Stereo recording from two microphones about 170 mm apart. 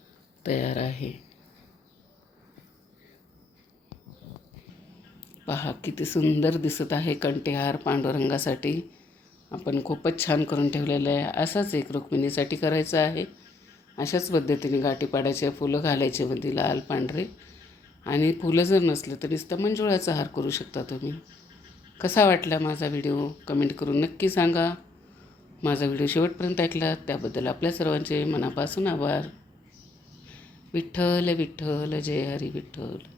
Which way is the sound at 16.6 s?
15° left (ahead or behind).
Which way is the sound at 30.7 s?
10° left (ahead or behind).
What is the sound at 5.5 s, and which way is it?
Speech, 15° left (ahead or behind).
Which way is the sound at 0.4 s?
40° left (ahead or behind).